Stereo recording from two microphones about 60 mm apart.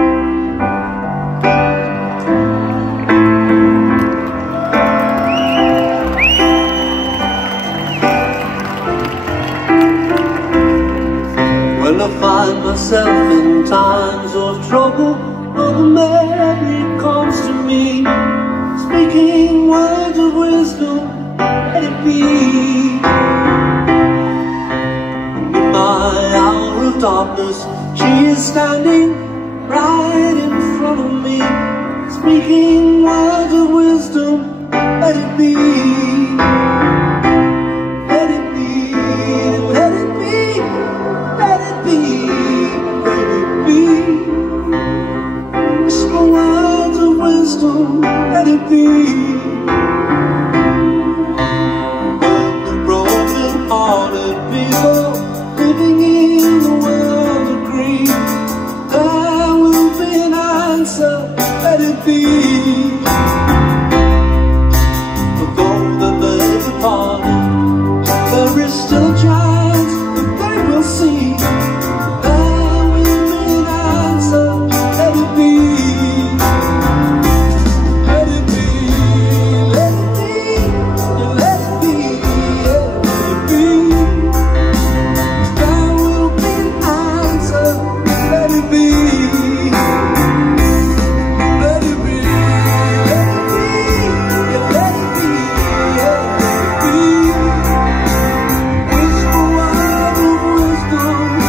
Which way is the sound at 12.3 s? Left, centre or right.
Right.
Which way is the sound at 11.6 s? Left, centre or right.
Left.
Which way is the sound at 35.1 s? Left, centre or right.
Left.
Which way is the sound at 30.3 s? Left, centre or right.
Left.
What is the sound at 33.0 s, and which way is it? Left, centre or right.
Music, centre.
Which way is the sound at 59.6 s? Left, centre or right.
Centre.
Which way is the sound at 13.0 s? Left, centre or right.
Centre.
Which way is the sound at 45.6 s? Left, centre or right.
Centre.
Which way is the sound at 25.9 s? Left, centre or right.
Right.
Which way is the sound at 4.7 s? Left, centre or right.
Centre.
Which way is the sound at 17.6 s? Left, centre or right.
Left.